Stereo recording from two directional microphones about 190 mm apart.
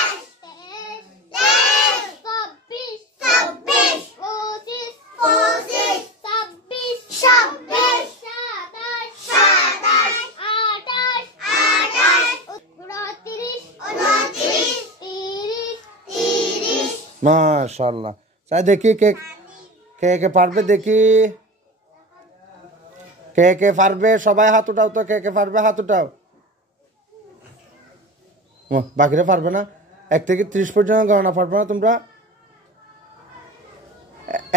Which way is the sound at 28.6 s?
45° right (ahead or behind).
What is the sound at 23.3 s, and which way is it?
A man's voice, 40° right (ahead or behind).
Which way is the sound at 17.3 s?
40° right (ahead or behind).